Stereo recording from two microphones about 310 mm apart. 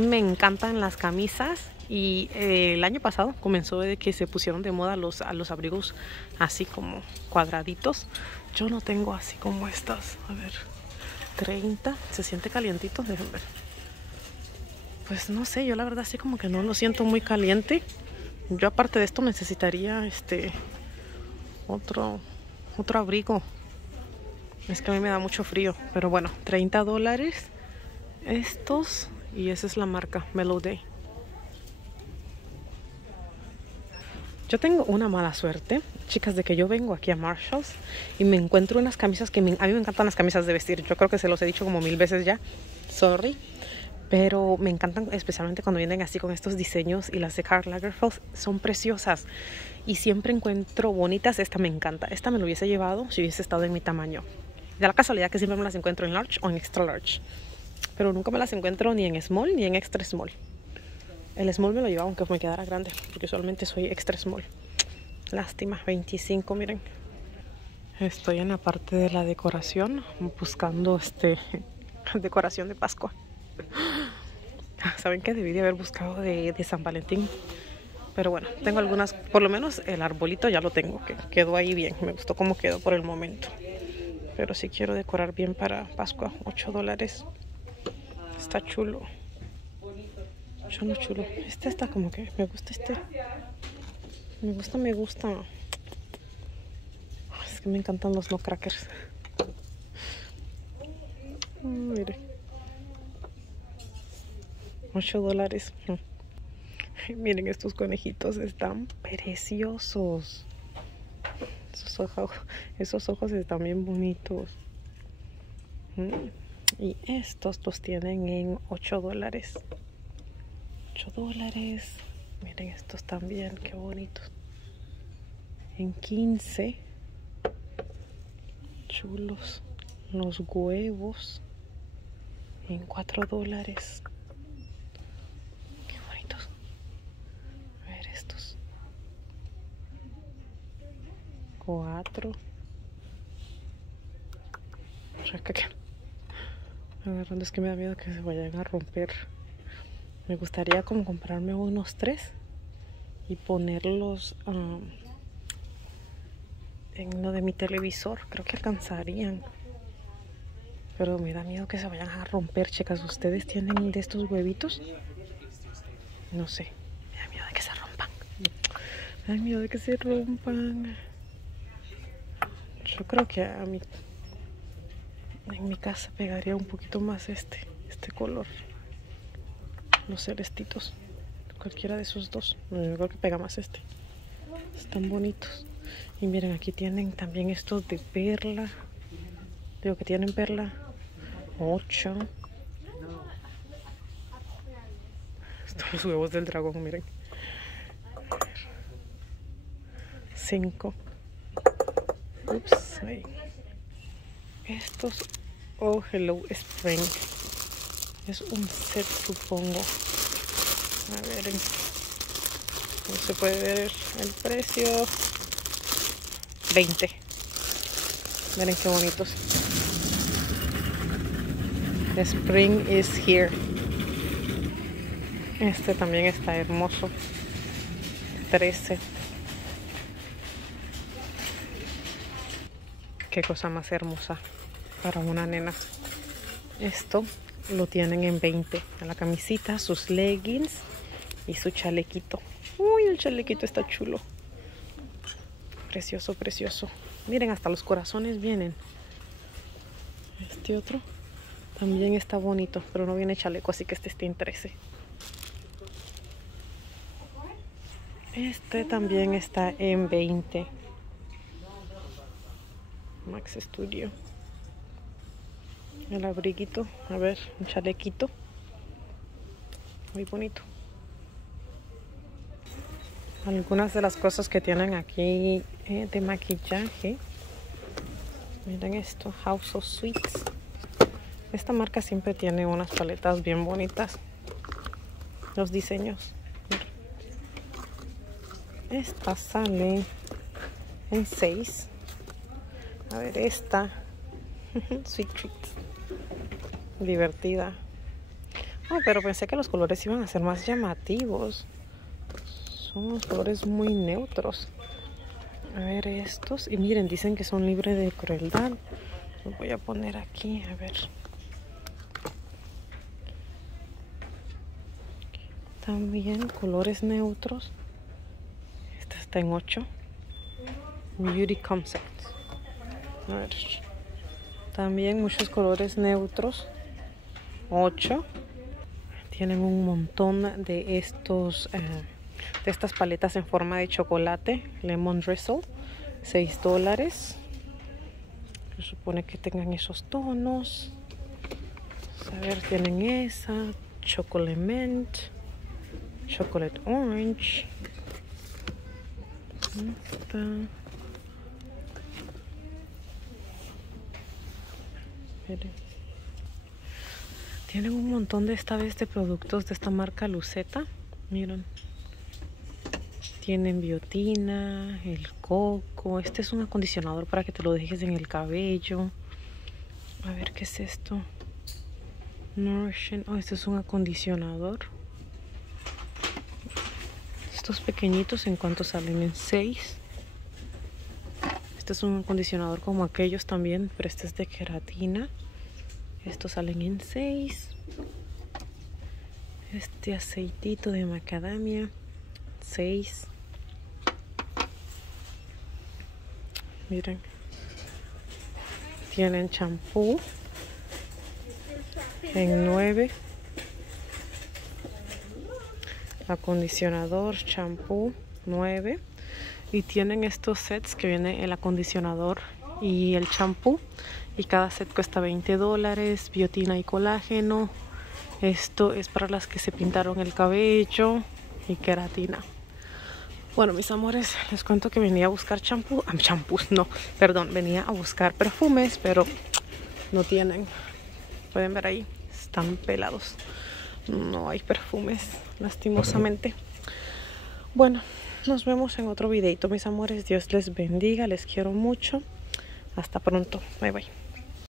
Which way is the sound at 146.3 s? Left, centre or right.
Centre.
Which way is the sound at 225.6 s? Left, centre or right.
Centre.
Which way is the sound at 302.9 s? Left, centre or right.
Centre.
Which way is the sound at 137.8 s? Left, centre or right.
Centre.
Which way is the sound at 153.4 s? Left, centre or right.
Centre.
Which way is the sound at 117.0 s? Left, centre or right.
Centre.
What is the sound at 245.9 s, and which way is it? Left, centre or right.
Speech, centre.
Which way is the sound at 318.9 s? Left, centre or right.
Centre.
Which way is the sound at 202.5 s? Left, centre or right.
Centre.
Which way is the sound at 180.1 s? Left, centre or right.
Centre.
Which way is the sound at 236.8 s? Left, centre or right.
Centre.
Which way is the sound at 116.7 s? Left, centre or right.
Centre.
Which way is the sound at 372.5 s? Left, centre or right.
Centre.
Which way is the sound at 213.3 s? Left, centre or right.
Centre.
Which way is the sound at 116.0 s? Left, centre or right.
Centre.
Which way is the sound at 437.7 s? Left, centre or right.
Centre.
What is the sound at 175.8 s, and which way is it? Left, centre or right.
Speech, centre.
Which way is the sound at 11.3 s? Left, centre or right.
Centre.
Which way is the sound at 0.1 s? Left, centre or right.
Centre.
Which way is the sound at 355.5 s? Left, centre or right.
Centre.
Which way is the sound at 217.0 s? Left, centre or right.
Centre.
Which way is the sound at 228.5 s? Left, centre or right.
Centre.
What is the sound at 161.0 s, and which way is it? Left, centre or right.
Speech, centre.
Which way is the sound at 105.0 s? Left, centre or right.
Centre.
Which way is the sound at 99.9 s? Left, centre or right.
Centre.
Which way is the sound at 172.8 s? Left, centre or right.
Centre.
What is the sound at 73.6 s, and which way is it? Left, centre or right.
Gasp, centre.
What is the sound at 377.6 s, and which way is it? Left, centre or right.
Speech, centre.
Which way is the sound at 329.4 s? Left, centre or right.
Centre.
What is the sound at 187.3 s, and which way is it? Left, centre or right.
Speech, centre.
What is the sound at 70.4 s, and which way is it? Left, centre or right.
Speech, centre.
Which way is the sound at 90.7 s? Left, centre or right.
Centre.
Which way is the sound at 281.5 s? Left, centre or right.
Centre.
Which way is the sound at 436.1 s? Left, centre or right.
Centre.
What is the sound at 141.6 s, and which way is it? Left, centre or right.
Speech, centre.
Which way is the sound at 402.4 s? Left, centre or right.
Centre.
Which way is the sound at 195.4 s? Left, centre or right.
Centre.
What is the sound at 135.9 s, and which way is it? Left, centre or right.
Whispering, centre.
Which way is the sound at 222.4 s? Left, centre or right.
Centre.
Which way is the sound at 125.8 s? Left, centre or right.
Centre.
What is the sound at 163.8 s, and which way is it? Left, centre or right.
Speech, centre.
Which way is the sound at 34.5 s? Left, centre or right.
Centre.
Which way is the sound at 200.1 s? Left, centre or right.
Centre.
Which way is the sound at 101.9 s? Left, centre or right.
Centre.